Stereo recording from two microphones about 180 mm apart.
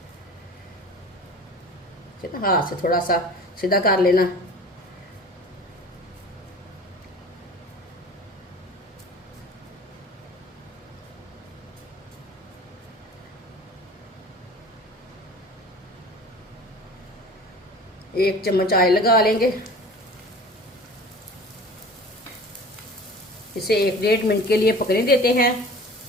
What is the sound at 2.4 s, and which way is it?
Speech, 50° left (ahead or behind).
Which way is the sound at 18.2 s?
60° left (ahead or behind).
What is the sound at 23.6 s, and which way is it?
Speech, 60° left (ahead or behind).